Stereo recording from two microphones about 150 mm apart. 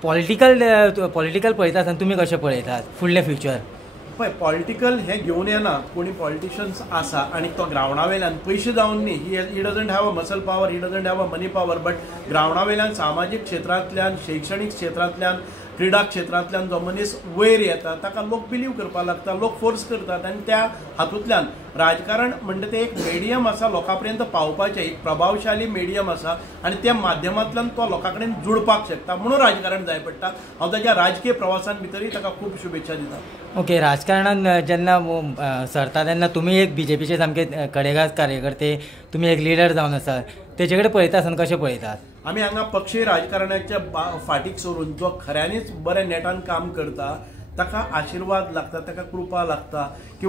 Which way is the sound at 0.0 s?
Centre (ahead or behind).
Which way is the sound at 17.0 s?
15° left (ahead or behind).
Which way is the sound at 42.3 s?
15° left (ahead or behind).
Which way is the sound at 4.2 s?
15° left (ahead or behind).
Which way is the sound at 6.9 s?
15° left (ahead or behind).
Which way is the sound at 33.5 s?
Centre (ahead or behind).